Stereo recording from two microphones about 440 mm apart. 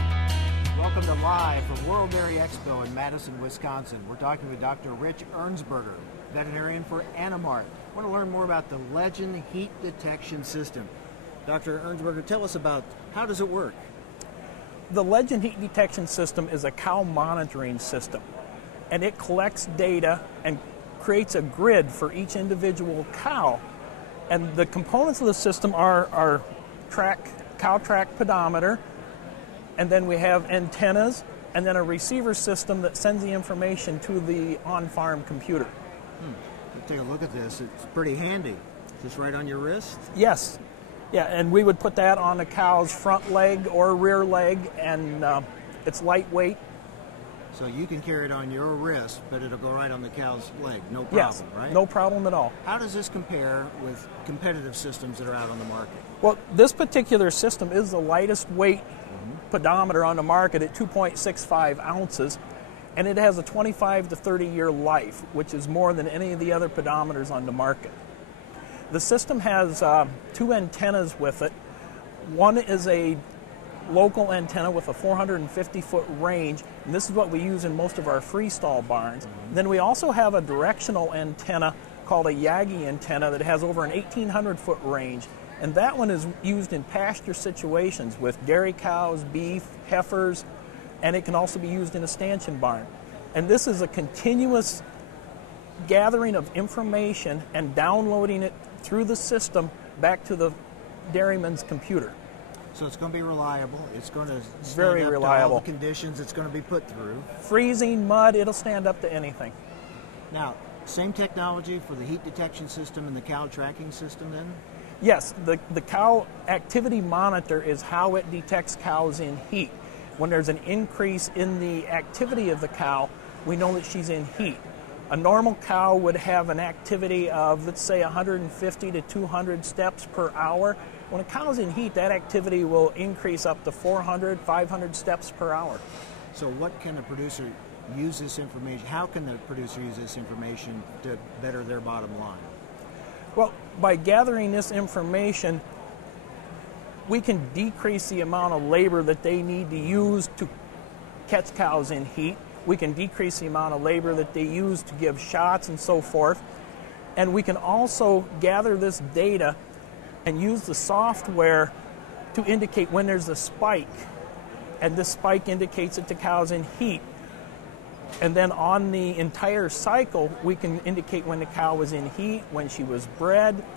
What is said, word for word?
Welcome to Live from World Dairy Expo in Madison, Wisconsin. We're talking with Doctor Rich Ernsberger, veterinarian for Animart. I want to learn more about the Legend Heat Detection System. Doctor Ernsberger, tell us about how does it work? The Legend Heat Detection System is a cow monitoring system, and it collects data and creates a grid for each individual cow. And the components of the system are our track, cow track pedometer, and then we have antennas, and then a receiver system that sends the information to the on-farm computer. Hmm. Let's take a look at this. It's pretty handy. Is this right on your wrist? Yes. Yeah, and we would put that on a cow's front leg or rear leg, and uh, it's lightweight. So you can carry it on your wrist, but it'll go right on the cow's leg, no problem, yes, right? No problem at all. How does this compare with competitive systems that are out on the market? Well, this particular system is the lightest weight mm-hmm. pedometer on the market at two point six five ounces, and it has a twenty-five to thirty year life, which is more than any of the other pedometers on the market. The system has uh, two antennas with it. One is a local antenna with a four hundred fifty foot range, and this is what we use in most of our freestall barns. Mm-hmm. Then we also have a directional antenna called a Yagi antenna that has over an eighteen hundred foot range, and that one is used in pasture situations with dairy cows, beef, heifers, and it can also be used in a stanchion barn. And this is a continuous gathering of information and downloading it through the system back to the dairyman's computer. So it's going to be reliable. It's going to stand Very up reliable. to all the conditions it's going to be put through. Freezing, mud, it'll stand up to anything. Now, same technology for the heat detection system and the cow tracking system then? Yes, the, the cow activity monitor is how it detects cows in heat. When there's an increase in the activity of the cow, we know that she's in heat. A normal cow would have an activity of, let's say, one hundred fifty to two hundred steps per hour. When a cow's in heat, that activity will increase up to four hundred, five hundred steps per hour. So what can the producer use this information, how can the producer use this information to better their bottom line? Well, by gathering this information, we can decrease the amount of labor that they need to use to catch cows in heat. We can decrease the amount of labor that they use to give shots and so forth. And we can also gather this data and use the software to indicate when there's a spike. And this spike indicates that the cow's in heat. And then on the entire cycle, we can indicate when the cow was in heat, when she was bred,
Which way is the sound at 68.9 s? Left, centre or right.
Left.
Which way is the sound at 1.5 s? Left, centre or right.
Right.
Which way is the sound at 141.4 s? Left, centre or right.
Right.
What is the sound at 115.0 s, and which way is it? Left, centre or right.
Speech, left.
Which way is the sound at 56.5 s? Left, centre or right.
Left.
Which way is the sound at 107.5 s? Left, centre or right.
Left.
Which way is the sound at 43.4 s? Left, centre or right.
Left.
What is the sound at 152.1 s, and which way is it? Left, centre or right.
Speech, left.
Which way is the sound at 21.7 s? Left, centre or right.
Left.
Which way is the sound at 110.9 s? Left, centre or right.
Right.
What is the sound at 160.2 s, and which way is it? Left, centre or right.
Speech, left.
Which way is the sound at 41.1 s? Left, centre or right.
Left.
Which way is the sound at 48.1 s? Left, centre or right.
Right.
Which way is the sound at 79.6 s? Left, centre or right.
Left.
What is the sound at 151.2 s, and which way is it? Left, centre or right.
Speech, left.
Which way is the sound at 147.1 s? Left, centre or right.
Left.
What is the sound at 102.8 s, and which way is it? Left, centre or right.
Speech, right.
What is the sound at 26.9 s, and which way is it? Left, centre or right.
Speech, left.